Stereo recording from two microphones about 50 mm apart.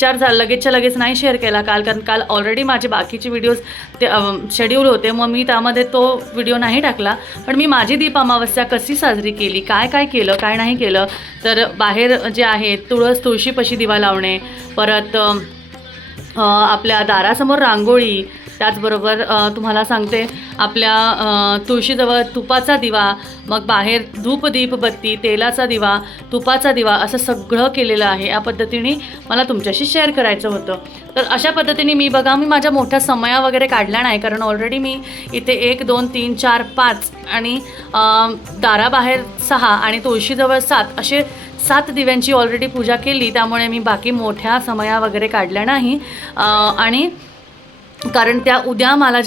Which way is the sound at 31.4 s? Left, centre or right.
Right.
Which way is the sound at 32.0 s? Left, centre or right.
Centre.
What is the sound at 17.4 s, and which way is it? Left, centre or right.
A woman's voice, right.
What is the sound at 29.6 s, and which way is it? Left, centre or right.
Speech, right.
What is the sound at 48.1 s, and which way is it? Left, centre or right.
A woman's voice, centre.